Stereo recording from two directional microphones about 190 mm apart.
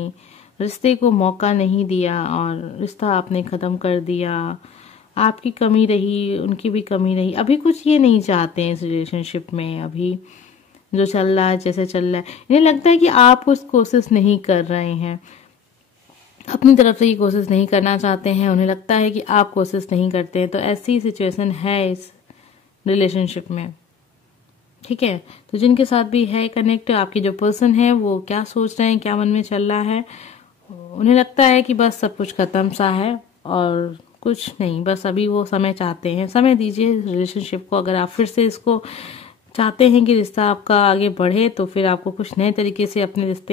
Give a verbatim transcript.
रिश्ते को मौका नहीं दिया और रिश्ता आपने ख़त्म कर दिया। आपकी कमी रही, उनकी भी कमी रही। अभी कुछ ये नहीं चाहते हैं इस रिलेशनशिप में। अभी जो चल रहा है, जैसे चल रहा है, इन्हें लगता है कि आप उस कोशिश नहीं कर रहे हैं, अपनी तरफ से ये कोशिश नहीं करना चाहते हैं। उन्हें लगता है कि आप कोशिश नहीं करते हैं। तो ऐसी सिचुएशन है इस रिलेशनशिप में, ठीक है। तो जिनके साथ भी है कनेक्ट, आपकी जो पर्सन है वो क्या सोच रहे हैं, क्या मन में चल रहा है। उन्हें लगता है कि बस सब कुछ खत्म सा है और कुछ नहीं, बस अभी वो समय चाहते हैं। समय दीजिए रिलेशनशिप को। अगर आप फिर से इसको चाहते हैं कि रिश्ता आपका आगे बढ़े तो फिर आपको कुछ नए तरीके से अपने रिश्ते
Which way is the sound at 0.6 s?
35° left (ahead or behind).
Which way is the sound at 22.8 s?
35° left (ahead or behind).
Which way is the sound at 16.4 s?
40° left (ahead or behind).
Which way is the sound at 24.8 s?
35° left (ahead or behind).